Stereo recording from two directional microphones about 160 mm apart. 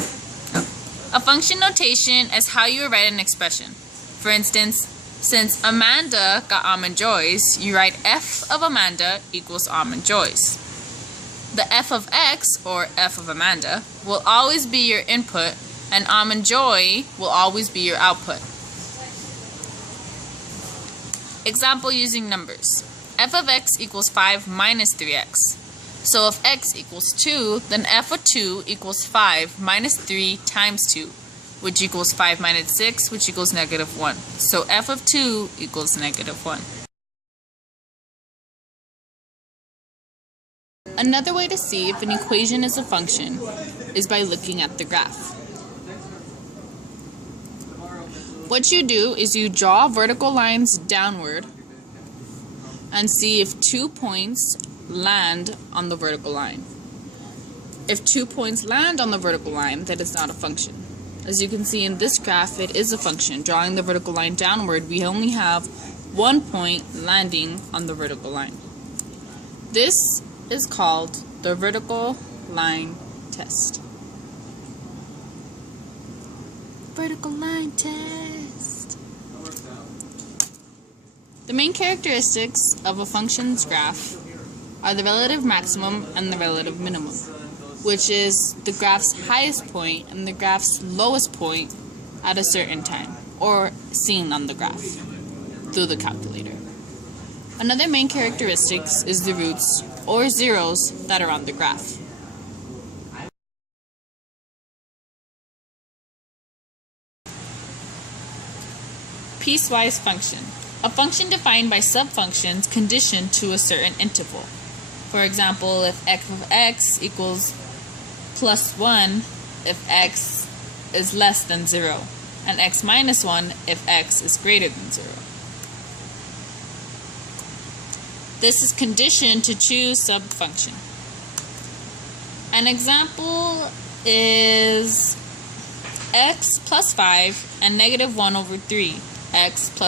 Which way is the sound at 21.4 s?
5° left (ahead or behind).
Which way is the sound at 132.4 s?
50° left (ahead or behind).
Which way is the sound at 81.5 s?
40° right (ahead or behind).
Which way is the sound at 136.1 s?
50° left (ahead or behind).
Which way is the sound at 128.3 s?
50° left (ahead or behind).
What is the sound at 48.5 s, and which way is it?
A woman's voice, 45° right (ahead or behind).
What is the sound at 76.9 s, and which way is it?
Child singing, 30° right (ahead or behind).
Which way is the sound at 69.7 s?
40° right (ahead or behind).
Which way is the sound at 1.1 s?
5° left (ahead or behind).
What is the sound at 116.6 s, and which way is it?
Speech, 55° left (ahead or behind).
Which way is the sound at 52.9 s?
40° right (ahead or behind).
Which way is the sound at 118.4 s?
55° left (ahead or behind).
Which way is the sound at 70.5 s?
30° right (ahead or behind).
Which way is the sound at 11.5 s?
Centre (ahead or behind).